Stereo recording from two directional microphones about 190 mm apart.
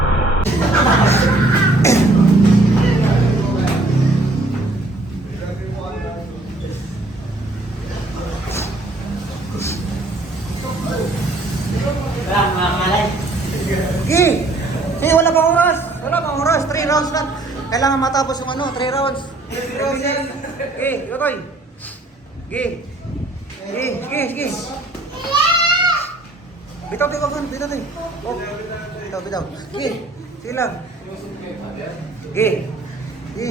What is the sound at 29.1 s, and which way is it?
A man's voice, 20° left (ahead or behind).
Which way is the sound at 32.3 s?
10° left (ahead or behind).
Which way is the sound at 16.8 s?
20° left (ahead or behind).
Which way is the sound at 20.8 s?
10° left (ahead or behind).